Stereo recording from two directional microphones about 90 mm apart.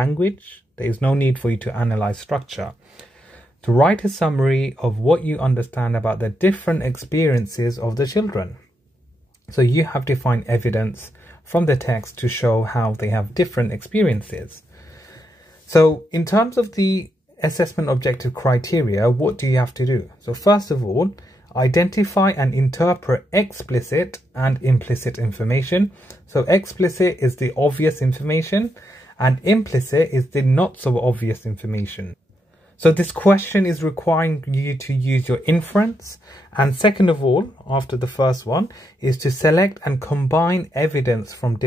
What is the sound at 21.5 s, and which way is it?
Speech, 40° left (ahead or behind).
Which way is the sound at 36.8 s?
65° left (ahead or behind).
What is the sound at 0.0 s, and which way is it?
Speech, 20° left (ahead or behind).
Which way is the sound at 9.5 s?
40° left (ahead or behind).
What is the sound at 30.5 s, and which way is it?
Speech, 15° left (ahead or behind).